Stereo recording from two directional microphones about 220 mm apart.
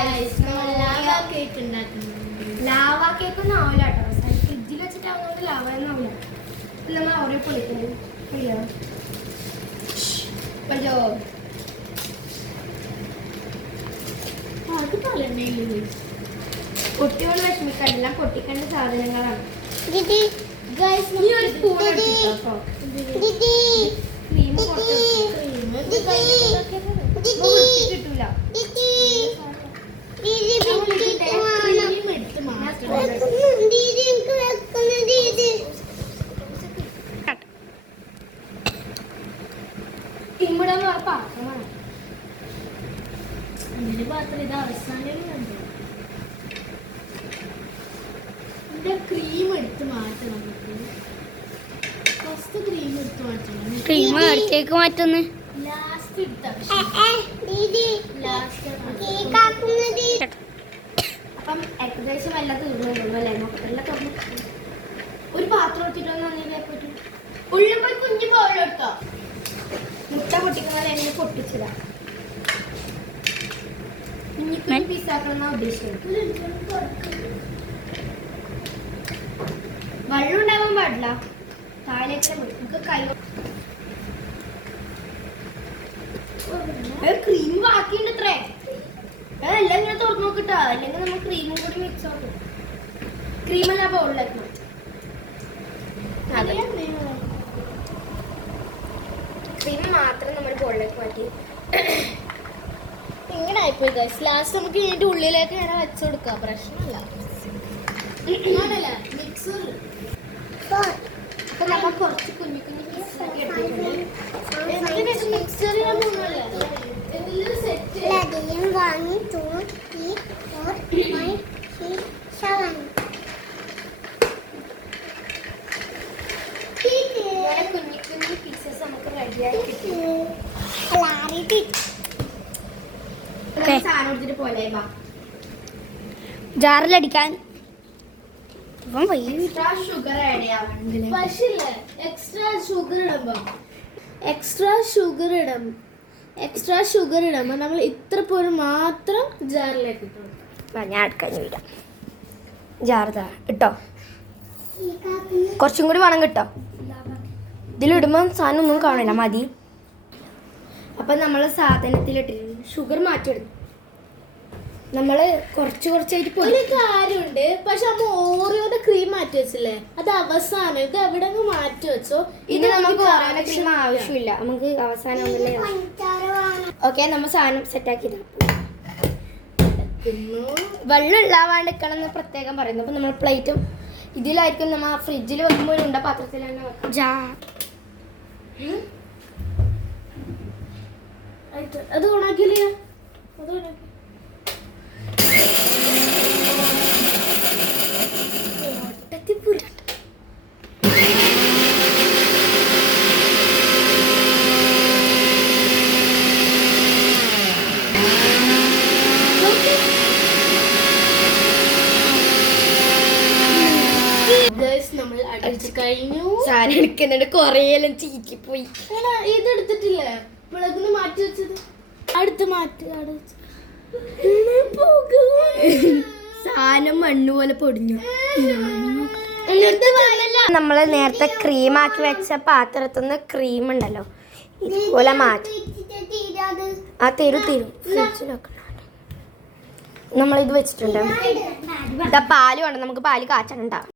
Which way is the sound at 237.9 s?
5° left (ahead or behind).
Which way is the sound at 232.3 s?
5° right (ahead or behind).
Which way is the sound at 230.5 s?
Centre (ahead or behind).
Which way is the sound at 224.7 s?
25° left (ahead or behind).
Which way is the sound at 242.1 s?
5° left (ahead or behind).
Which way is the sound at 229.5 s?
30° left (ahead or behind).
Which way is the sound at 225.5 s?
55° left (ahead or behind).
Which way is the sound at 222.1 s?
45° left (ahead or behind).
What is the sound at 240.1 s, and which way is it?
A woman's voice, 20° left (ahead or behind).